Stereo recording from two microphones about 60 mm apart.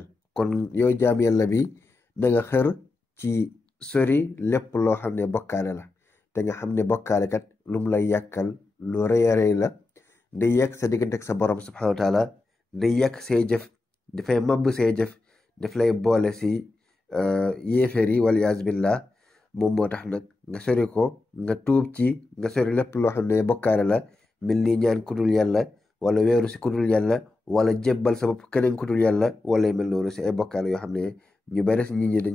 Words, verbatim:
kon yow jaam yàlla bi na nga xër ci sori lépp loo xam ne bokkaale la te nga xam ne bokkaale kat lum lay yàkkal lu rëy a rëy la day yàq sa diggante ak sa borom subhanahu wa taala day yàq say jëf dafay mabb say jëf daf lay boole si yéeféer yi wal yaaz billah moom moo tax nag nga sori ko nga tuub ci nga sori lépp loo xam ne bokkaale la mel ni ñaan kudul yàlla wala weeru si kudul yàlla wala jébbal sa bopp keneen kudul yàlla wala mel noonu si ay bokkaale yoo xam ne ñu bari si nit ñi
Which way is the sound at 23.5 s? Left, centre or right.
Left.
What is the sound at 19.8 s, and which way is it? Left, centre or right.
Speech, centre.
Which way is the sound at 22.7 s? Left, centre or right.
Left.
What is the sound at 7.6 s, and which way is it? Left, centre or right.
Speech, left.